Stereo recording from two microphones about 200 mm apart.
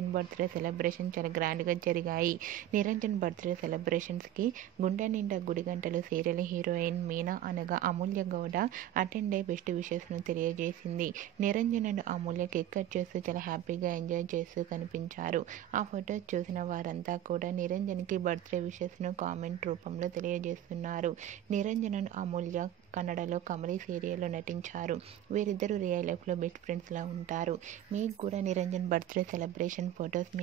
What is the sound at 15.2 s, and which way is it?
A woman's voice, 40° right (ahead or behind).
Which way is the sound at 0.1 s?
45° right (ahead or behind).